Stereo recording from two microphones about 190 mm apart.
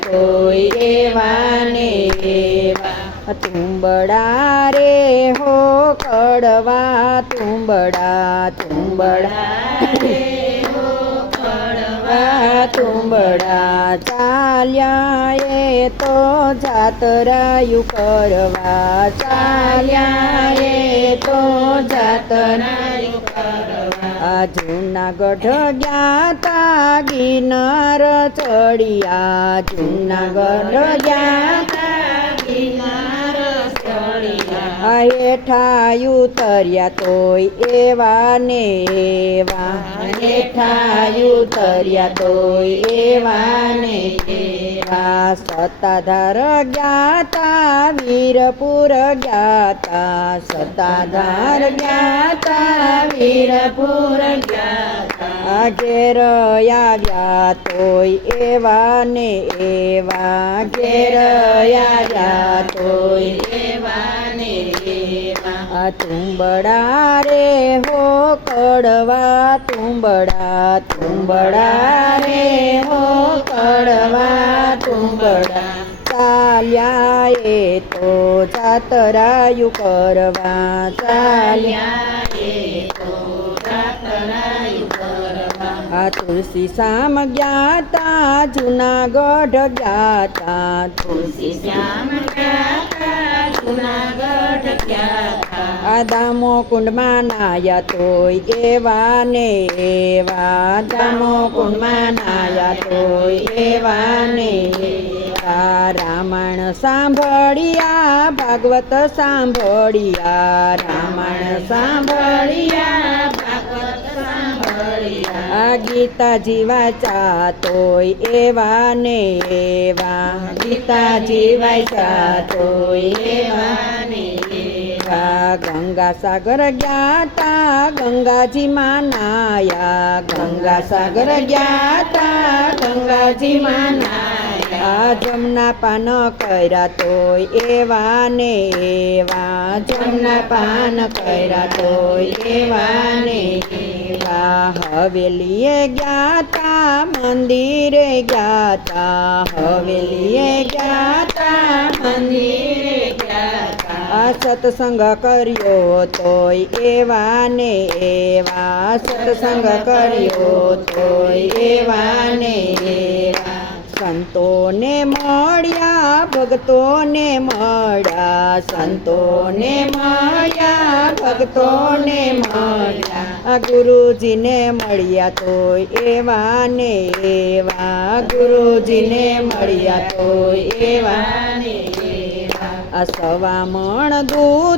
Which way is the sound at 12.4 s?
30° left (ahead or behind).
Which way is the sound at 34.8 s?
30° left (ahead or behind).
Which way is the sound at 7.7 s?
25° left (ahead or behind).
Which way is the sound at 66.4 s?
30° left (ahead or behind).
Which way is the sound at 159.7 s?
35° left (ahead or behind).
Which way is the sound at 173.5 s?
30° left (ahead or behind).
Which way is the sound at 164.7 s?
35° left (ahead or behind).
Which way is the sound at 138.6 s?
30° left (ahead or behind).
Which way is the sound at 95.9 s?
30° left (ahead or behind).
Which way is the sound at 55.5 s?
25° left (ahead or behind).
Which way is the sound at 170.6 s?
35° left (ahead or behind).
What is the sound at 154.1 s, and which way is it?
Mantra, 35° left (ahead or behind).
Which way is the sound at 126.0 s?
35° left (ahead or behind).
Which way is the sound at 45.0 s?
30° left (ahead or behind).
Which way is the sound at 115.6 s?
30° left (ahead or behind).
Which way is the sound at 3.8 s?
30° left (ahead or behind).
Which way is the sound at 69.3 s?
30° left (ahead or behind).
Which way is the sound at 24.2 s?
25° left (ahead or behind).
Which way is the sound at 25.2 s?
30° left (ahead or behind).